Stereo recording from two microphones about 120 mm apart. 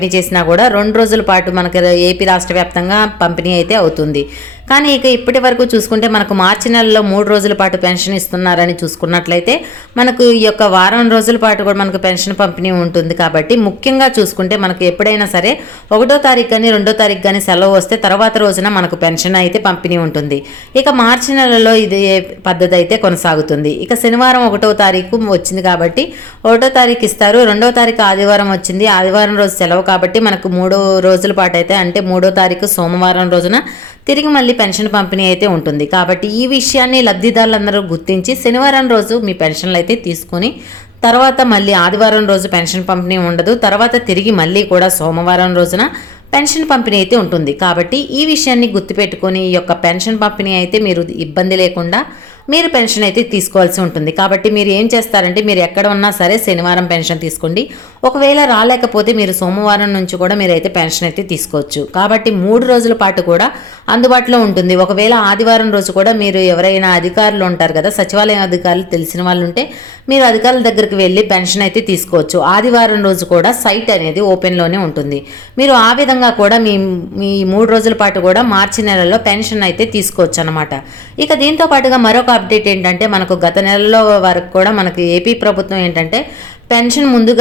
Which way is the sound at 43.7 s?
25° left (ahead or behind).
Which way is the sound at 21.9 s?
20° left (ahead or behind).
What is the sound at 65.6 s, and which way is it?
Speech, 25° left (ahead or behind).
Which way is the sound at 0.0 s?
25° left (ahead or behind).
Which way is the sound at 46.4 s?
20° left (ahead or behind).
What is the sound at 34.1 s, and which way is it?
A woman's voice, 20° left (ahead or behind).